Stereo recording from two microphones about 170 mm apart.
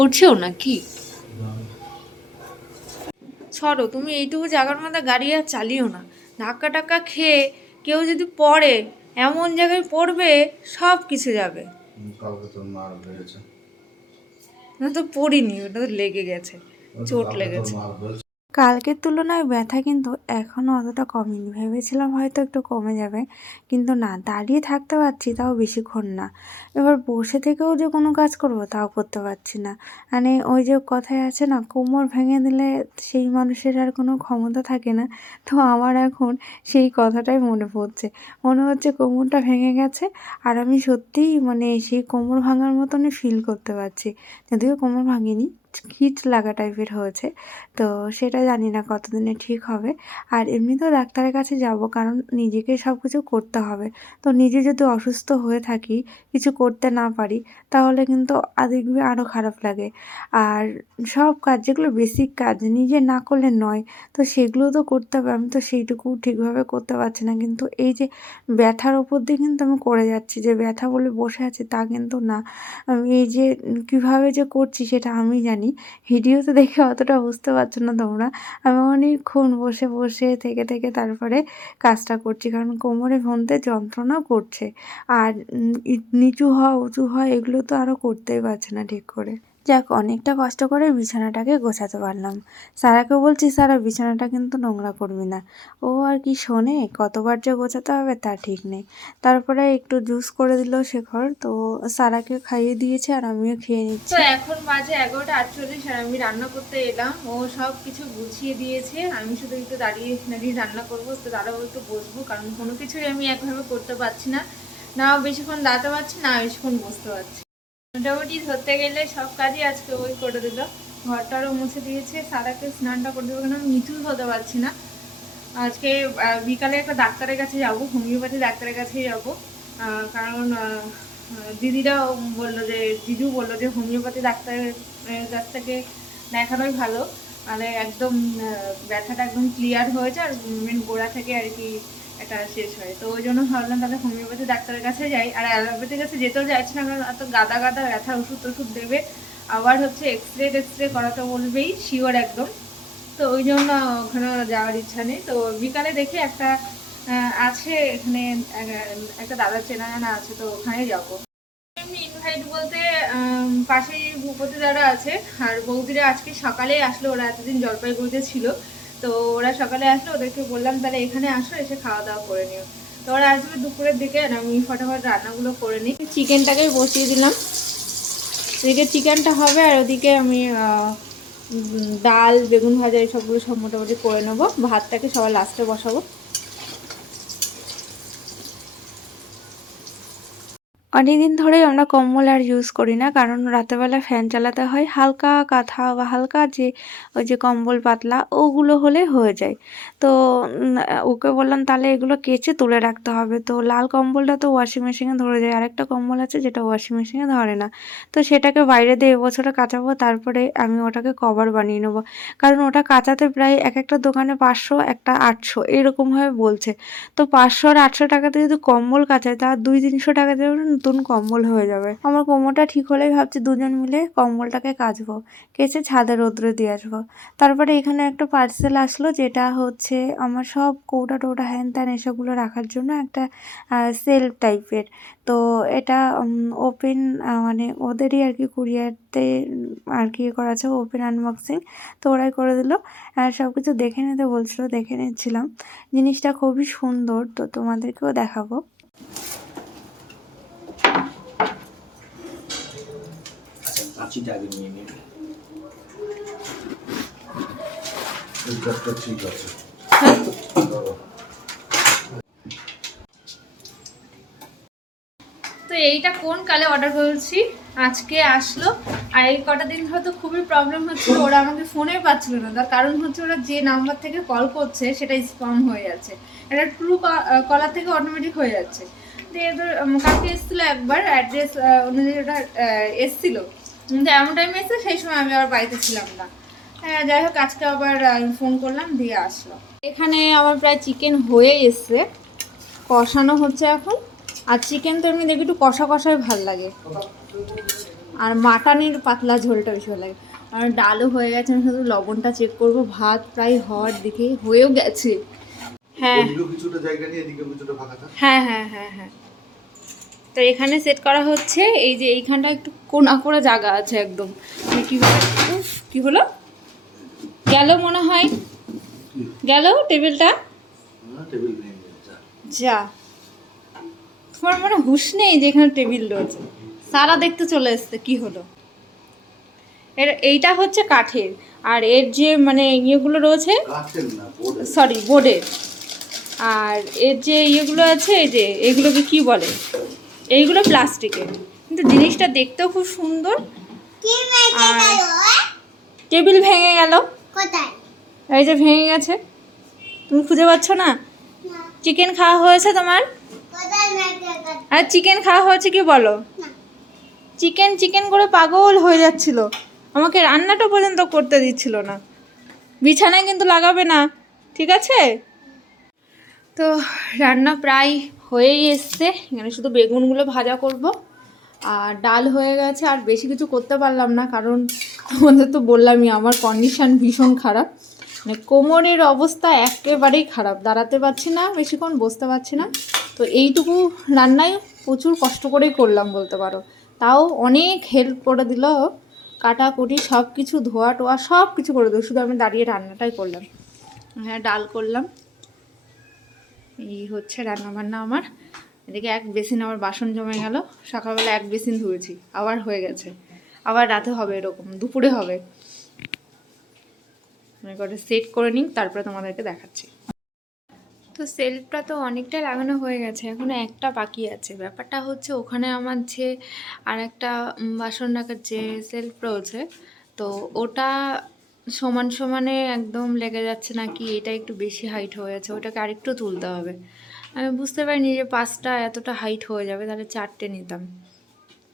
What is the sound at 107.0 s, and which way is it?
A woman's voice, centre (ahead or behind).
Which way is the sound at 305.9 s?
5° right (ahead or behind).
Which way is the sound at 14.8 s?
10° right (ahead or behind).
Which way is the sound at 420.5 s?
Centre (ahead or behind).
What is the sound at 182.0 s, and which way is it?
Speech, 40° left (ahead or behind).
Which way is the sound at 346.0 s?
10° right (ahead or behind).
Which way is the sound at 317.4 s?
40° right (ahead or behind).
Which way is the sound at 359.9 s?
15° right (ahead or behind).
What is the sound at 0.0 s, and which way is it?
A woman's voice, centre (ahead or behind).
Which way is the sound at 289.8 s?
35° left (ahead or behind).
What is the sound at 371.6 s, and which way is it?
A woman's voice, 30° left (ahead or behind).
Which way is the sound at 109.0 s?
5° left (ahead or behind).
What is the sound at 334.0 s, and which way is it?
A woman's voice, centre (ahead or behind).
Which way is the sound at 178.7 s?
35° left (ahead or behind).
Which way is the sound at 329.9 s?
5° right (ahead or behind).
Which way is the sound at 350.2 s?
15° right (ahead or behind).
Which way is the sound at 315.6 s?
40° right (ahead or behind).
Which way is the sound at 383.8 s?
25° left (ahead or behind).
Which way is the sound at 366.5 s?
20° right (ahead or behind).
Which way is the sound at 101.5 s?
35° left (ahead or behind).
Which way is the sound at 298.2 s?
25° left (ahead or behind).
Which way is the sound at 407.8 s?
5° left (ahead or behind).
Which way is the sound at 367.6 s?
Centre (ahead or behind).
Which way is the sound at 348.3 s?
15° right (ahead or behind).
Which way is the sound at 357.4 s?
15° right (ahead or behind).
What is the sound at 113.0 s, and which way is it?
A woman's voice, centre (ahead or behind).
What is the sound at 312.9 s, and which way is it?
A woman's voice, 20° right (ahead or behind).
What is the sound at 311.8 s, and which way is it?
Speech, 45° right (ahead or behind).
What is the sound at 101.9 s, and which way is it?
Speech, 20° left (ahead or behind).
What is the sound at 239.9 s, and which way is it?
Speech, 10° left (ahead or behind).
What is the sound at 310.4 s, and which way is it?
A woman's voice, 5° right (ahead or behind).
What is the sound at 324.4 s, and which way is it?
A woman's voice, 15° right (ahead or behind).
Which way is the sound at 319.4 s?
40° right (ahead or behind).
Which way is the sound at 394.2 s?
10° left (ahead or behind).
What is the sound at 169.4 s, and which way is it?
Speech, 5° left (ahead or behind).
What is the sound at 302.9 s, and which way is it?
A woman's voice, 40° left (ahead or behind).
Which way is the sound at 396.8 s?
Centre (ahead or behind).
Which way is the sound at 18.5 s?
15° left (ahead or behind).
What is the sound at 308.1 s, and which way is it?
A woman's voice, 5° right (ahead or behind).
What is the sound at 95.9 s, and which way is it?
Speech, 20° left (ahead or behind).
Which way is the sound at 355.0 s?
10° right (ahead or behind).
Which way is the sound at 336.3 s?
5° right (ahead or behind).